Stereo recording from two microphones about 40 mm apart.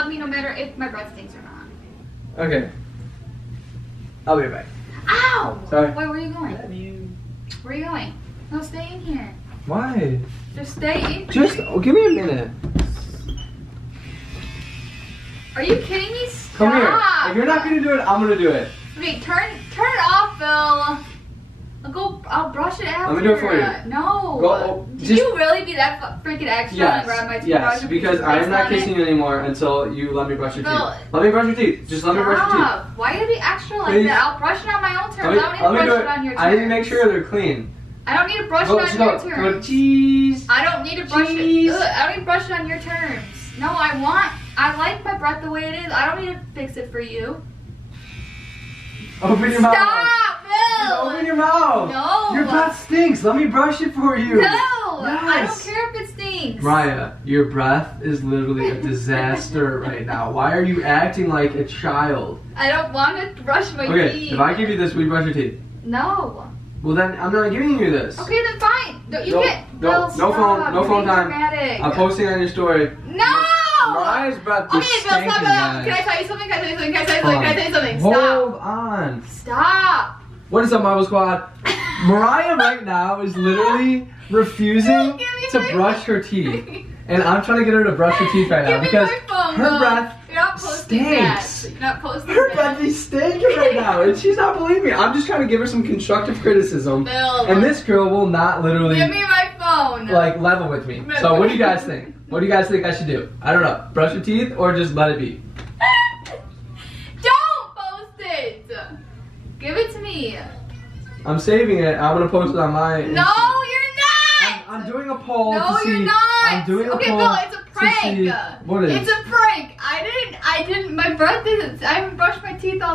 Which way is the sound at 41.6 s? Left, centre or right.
Centre.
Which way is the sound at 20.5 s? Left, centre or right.
Centre.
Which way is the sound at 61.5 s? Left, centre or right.
Centre.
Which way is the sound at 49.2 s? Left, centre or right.
Centre.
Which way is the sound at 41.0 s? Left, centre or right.
Centre.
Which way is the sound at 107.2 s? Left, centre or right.
Centre.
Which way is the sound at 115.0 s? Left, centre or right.
Centre.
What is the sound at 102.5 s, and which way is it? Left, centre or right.
Speech, centre.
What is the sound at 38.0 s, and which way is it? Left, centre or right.
A woman's voice, centre.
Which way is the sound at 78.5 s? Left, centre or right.
Centre.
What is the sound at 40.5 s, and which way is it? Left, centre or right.
A woman's voice, centre.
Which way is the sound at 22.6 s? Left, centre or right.
Centre.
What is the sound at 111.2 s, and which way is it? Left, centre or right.
Speech, centre.